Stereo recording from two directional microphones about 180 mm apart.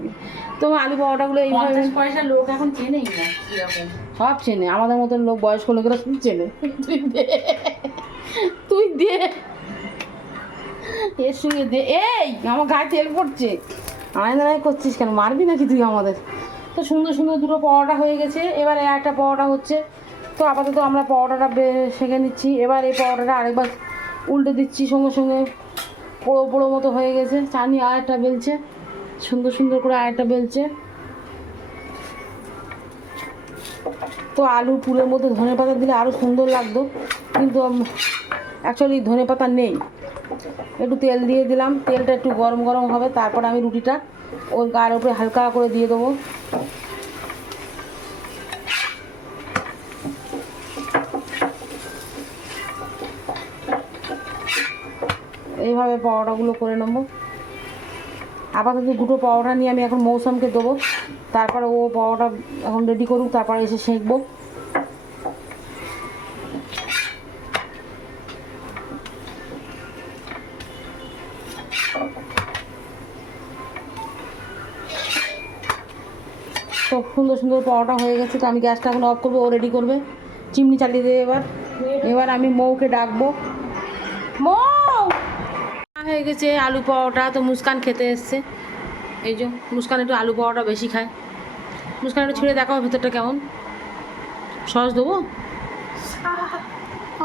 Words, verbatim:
তো আলু পরোটাগুলো এইভাবে পঞ্চাশ পয়সা লোক এখন চেনেই না, সব চেনে, আমাদের মতন লোক বয়স্ক লোকেরা চেনে। তুই দে তুই দে এর সঙ্গে দে। এই আমার গায়ে তেল পড়ছে, আয় না করছিস কেন, মারবি নাকি তুই আমাদের? তো সুন্দর সুন্দর দুটো পরোটা হয়ে গেছে, এবারে একটা পরোটা হচ্ছে। তো আপাতত আমরা পরোটাটা সেঁকে নিচ্ছি। এবার এই পরোটাটা আরেকবার উল্টে দিচ্ছি, সঙ্গে সঙ্গে পোড়ো পোড়ো মতো হয়ে গেছে। চানি আরেকটা বেলছে, সুন্দর সুন্দর করে আরেকটা বেলছে। তো আলু পুরের মধ্যে ধনে পাতা দিলে আরও সুন্দর লাগতো, কিন্তু অ্যাকচুয়ালি ধনে পাতা নেই। একটু তেল দিয়ে দিলাম, তেলটা একটু গরম গরম হবে, তারপর আমি রুটিটা ওর গায়ের উপরে হালকা করে দিয়ে দেবো। এইভাবে পরোটাগুলো করে নেব। আপাতত দুটো পরোটা নিয়ে আমি এখন মৌসুমকে দেবো, তারপরে ও পরোটা এখন রেডি করুক, তারপরে এসে সেঁকবো। তো সুন্দর সুন্দর পরোটা হয়ে গেছে, তো আমি গ্যাসটা এখন অফ করবো, ও রেডি করবে, চিমনি চালিয়ে দেবে। এবার এবার আমি মৌকে ডাকবো। মৌ হয়ে গেছে আলু পরোটা, তো মুস্কান খেতে এসছে। এই যে মুস্কান একটু আলু পরোটা বেশি খায়। মুস্কান একটু ছিঁড়ে দেখাও ভেতরটা কেমন। সস দেবো?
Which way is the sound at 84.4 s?
10° right (ahead or behind).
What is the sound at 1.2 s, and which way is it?
A woman's voice, 5° right (ahead or behind).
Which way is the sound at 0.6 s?
15° right (ahead or behind).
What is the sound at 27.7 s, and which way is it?
A woman's voice, 25° right (ahead or behind).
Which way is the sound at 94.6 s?
Centre (ahead or behind).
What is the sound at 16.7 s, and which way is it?
Speech, 10° right (ahead or behind).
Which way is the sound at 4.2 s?
20° right (ahead or behind).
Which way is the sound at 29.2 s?
10° right (ahead or behind).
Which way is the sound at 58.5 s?
15° right (ahead or behind).